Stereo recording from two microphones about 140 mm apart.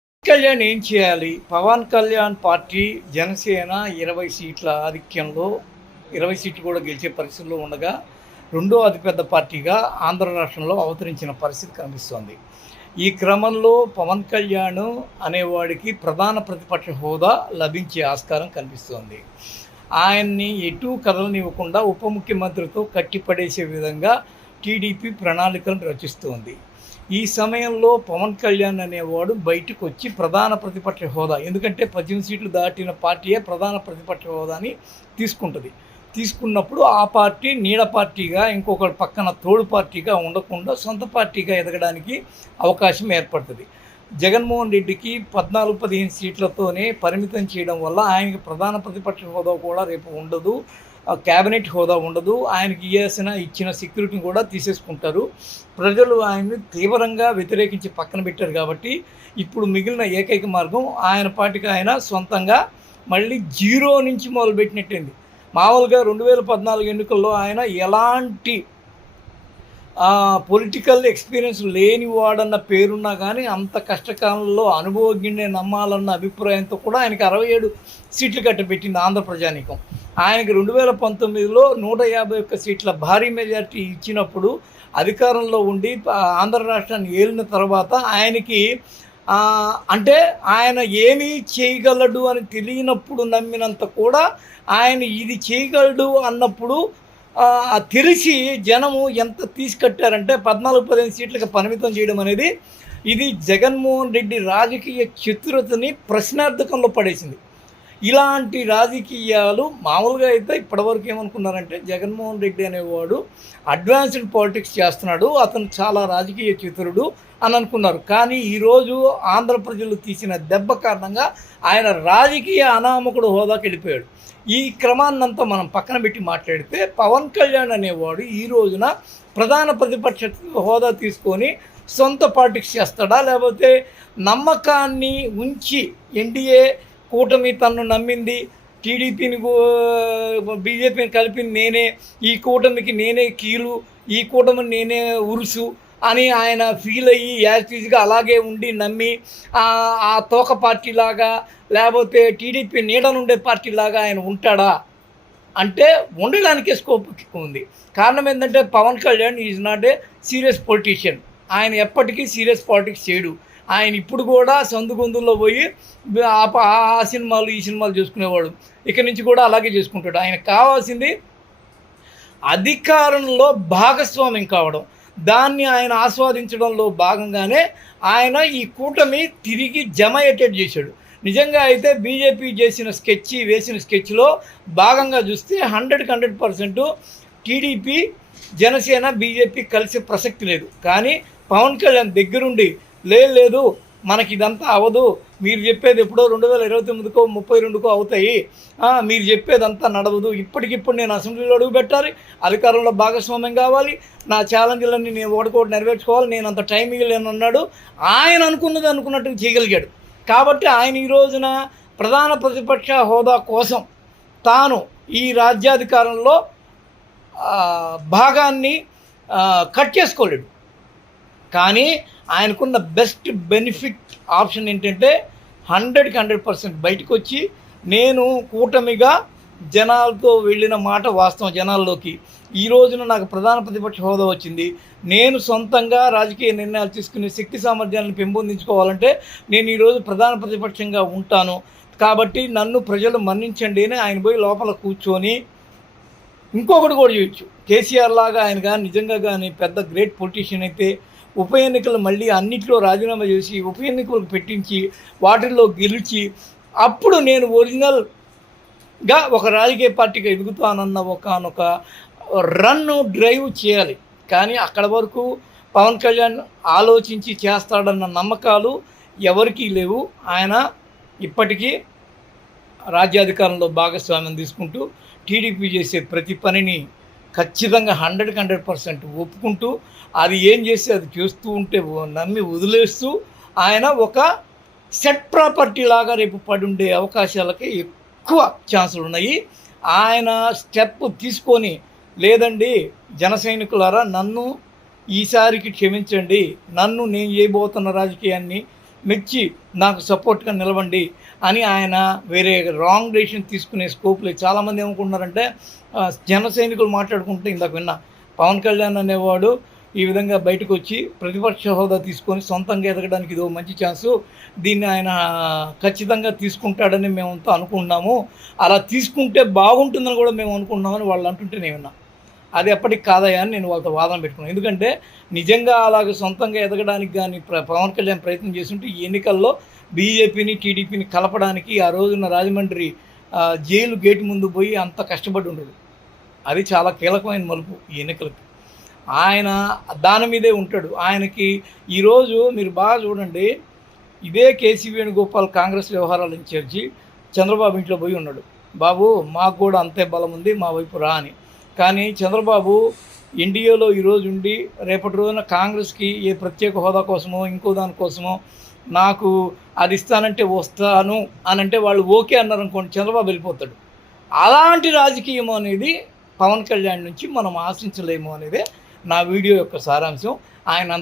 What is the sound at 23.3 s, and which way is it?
Speech, 5° right (ahead or behind).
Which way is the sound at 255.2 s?
Centre (ahead or behind).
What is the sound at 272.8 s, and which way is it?
Speech, 5° right (ahead or behind).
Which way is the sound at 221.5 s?
5° right (ahead or behind).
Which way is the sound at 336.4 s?
5° right (ahead or behind).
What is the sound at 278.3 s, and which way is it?
A man's voice, 5° right (ahead or behind).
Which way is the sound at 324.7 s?
5° right (ahead or behind).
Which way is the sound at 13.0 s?
10° right (ahead or behind).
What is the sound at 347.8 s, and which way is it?
Speech, centre (ahead or behind).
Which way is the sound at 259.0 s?
5° right (ahead or behind).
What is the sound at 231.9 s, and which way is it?
A man's voice, 5° right (ahead or behind).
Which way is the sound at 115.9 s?
10° right (ahead or behind).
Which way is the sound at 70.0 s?
10° right (ahead or behind).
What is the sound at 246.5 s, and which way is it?
A woman's voice, 5° right (ahead or behind).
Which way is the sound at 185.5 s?
5° right (ahead or behind).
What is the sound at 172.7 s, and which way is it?
A man's voice, 5° right (ahead or behind).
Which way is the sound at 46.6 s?
5° right (ahead or behind).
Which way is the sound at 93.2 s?
10° right (ahead or behind).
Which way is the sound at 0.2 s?
5° right (ahead or behind).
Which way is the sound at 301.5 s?
5° right (ahead or behind).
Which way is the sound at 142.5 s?
5° right (ahead or behind).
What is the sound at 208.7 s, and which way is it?
A man's voice, 10° right (ahead or behind).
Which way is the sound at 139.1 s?
5° right (ahead or behind).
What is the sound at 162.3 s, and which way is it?
A man's voice, 5° right (ahead or behind).